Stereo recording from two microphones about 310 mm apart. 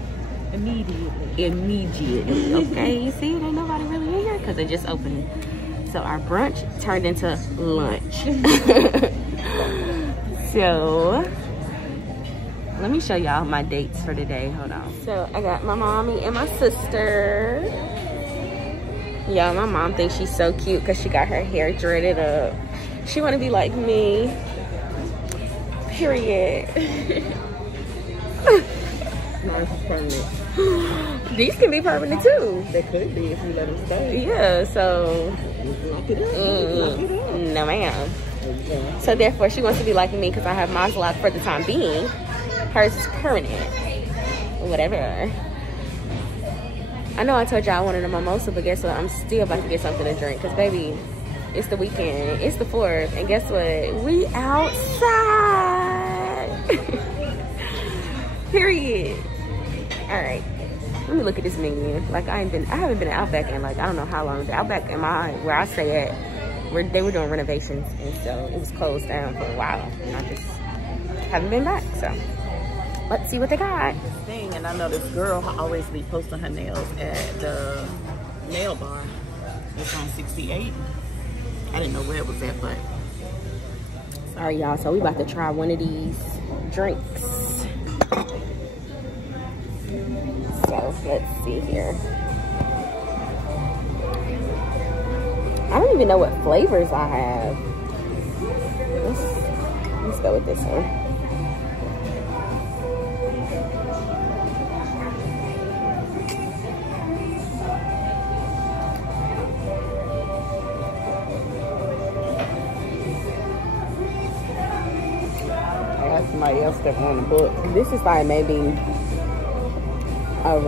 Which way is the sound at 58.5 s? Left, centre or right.
Centre.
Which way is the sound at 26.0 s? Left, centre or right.
Centre.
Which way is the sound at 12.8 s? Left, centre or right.
Centre.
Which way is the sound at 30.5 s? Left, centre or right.
Centre.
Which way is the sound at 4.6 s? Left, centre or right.
Centre.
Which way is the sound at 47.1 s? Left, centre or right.
Centre.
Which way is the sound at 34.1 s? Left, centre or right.
Centre.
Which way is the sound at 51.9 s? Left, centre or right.
Right.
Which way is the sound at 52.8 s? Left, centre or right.
Centre.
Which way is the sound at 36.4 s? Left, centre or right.
Centre.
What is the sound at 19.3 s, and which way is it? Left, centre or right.
Speech, centre.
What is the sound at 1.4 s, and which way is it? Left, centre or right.
Speech, centre.